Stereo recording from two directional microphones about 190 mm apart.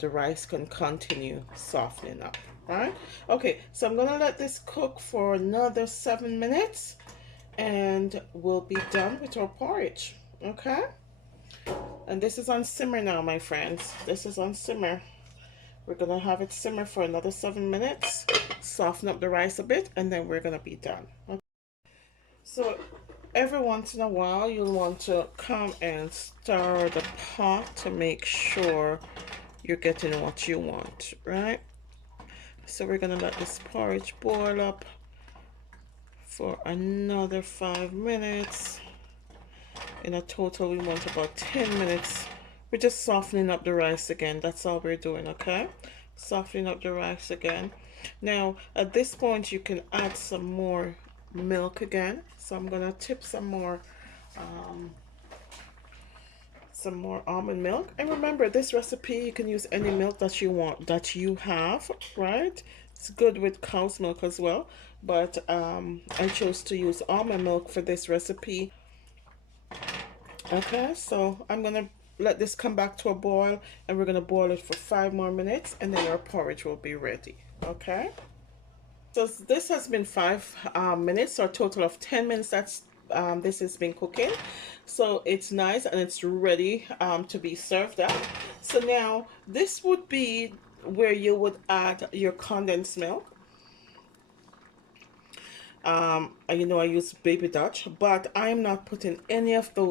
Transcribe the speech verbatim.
the rice can continue softening up. Right? Okay, so I'm gonna let this cook for another seven minutes and we'll be done with our porridge. Okay, and this is on simmer now, my friends. This is on simmer. We're gonna have it simmer for another seven minutes, soften up the rice a bit, and then we're gonna be done. Okay? So every once in a while you'll want to come and stir the pot to make sure you're getting what you want, right? So we're gonna let this porridge boil up for another five minutes. In a total we want about ten minutes. We're just softening up the rice again. That's all we're doing, okay? Softening up the rice again. Now at this point you can add some more milk again. So I'm gonna tip some more um, some more almond milk. And remember, this recipe you can use any milk that you want, that you have, right? It's good with cow's milk as well, but um, I chose to use almond milk for this recipe. Okay, so I'm gonna let this come back to a boil, and we're gonna boil it for five more minutes, and then our porridge will be ready. Okay, so this has been five um, minutes, or a total of ten minutes that's um, this has been cooking. So it's nice and it's ready um, to be served up. So now this would be where you would add your condensed milk. Um, you know, I use Baby Dutch, but I'm not putting any of those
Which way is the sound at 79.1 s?
55° left (ahead or behind).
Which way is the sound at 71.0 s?
55° left (ahead or behind).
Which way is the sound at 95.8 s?
50° left (ahead or behind).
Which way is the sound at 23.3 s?
55° left (ahead or behind).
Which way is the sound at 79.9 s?
50° left (ahead or behind).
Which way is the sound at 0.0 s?
55° left (ahead or behind).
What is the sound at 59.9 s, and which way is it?
Speech, 55° left (ahead or behind).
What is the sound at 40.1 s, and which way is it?
A woman's voice, 50° left (ahead or behind).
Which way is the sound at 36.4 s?
55° left (ahead or behind).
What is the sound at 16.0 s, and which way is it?
Speech, 45° left (ahead or behind).